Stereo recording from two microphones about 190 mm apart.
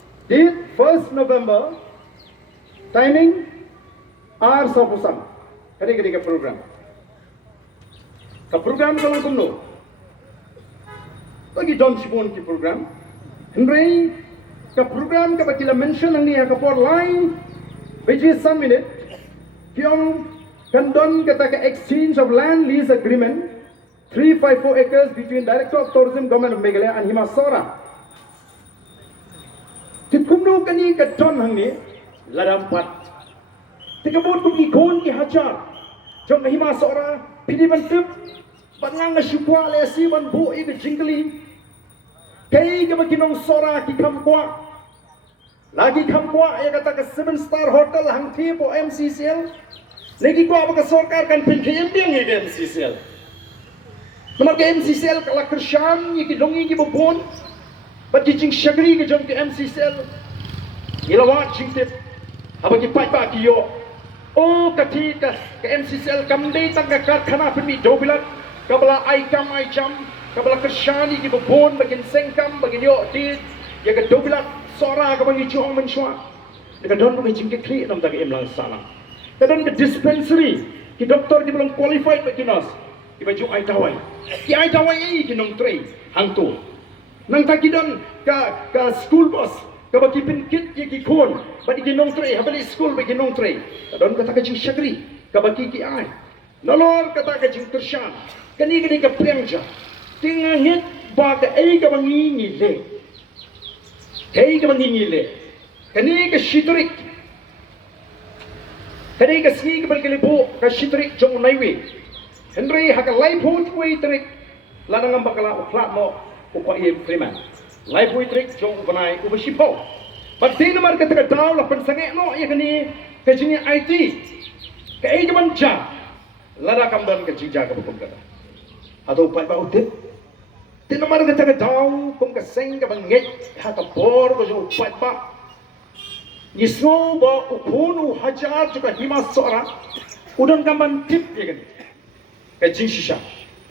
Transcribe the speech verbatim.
Date first November, timing hours of Usam. Kari kari ka program. Ka program ka lang kumno. Bagi Don Shibon ki program. Henry ka program ka bakila mention ang niya ka por line which is some minute. Kyong Kandon kata ka exchange of land lease agreement three hundred fifty-four acres between Director of Tourism Government of Meghalaya and Himasora. Titkumno kani ka don hangni larampat. Tikabot ko ikon ki hajar. Jom Himasora piniban tip bangang na shupwa le siban bu i jingli. Kay ka maginong sora ki kamkwa. Lagi kamkwa ay kata ka seven star hotel hangti po M C C L. Lagi ko apa ka sarkar kan pinjam biang ni M C C L. Nomor ke M C C L kala kersham ni ki dongi ki bopon. But ki jing shagri ki jom ki M C C L. Ilawat jing tip. Apa ki pai pa ki yo. Oh kati ka ke M C C L kamdei tang ka karkhana pin mi dobilat. Kabla ai kam ai jam. Kabla kershani ki bopon bagin sengkam bagin yo ti ya ka dobilat sora ka bagi chuang men shwa. Ka don ko jing ke kli nam tak em lang sana. Kadang ke dispensary, ki doktor di belum qualified bagi nas. Di baju ai tawai. Ki ai tawai ini ki nong tray hang tu. Nang tak kidang ka ka school bus, ka bagi pin kit ki kon, bagi ki nong tray, habali school bagi nong tray. Kadang kata ka jing syagri, ka bagi ki ai. Nolor kata ka jing tersyan. Kani kani ka prengja. Tinga hit ba ka ai ka bangi ni le. Ai ka bangi ni le. Kani ka shitrik. Kani ka sgi ka balkilipo ka shitrik jong naiwe. Henry haka life hold way trick lanang bakala uklat mo upa i priman. Life way trick jong banai ubasipo. But din naman ka taga daw la pansange no ya kani ka jini I T. Ka ai ka manja. Lada kamdan ka jija ka bukong kata. Ato pa ba utit. Din naman ka taga daw kung ka seng ka banget haka bor ko jong pa pa. Nisno ba upunu hajar juga himas sora udang kaman tip ya kan kajing shisha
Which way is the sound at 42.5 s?
90° left.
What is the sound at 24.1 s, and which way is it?
A man's voice, 90° left.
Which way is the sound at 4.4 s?
85° left.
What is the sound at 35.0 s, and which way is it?
A man's voice, 85° left.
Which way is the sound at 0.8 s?
90° left.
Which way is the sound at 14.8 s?
90° left.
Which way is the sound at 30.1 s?
85° left.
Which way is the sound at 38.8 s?
80° left.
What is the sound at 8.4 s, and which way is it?
Speech, 80° left.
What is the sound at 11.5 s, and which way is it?
A woman's voice, 80° left.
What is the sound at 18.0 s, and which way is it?
Speech, 90° left.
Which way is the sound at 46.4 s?
85° left.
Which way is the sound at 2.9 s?
90° left.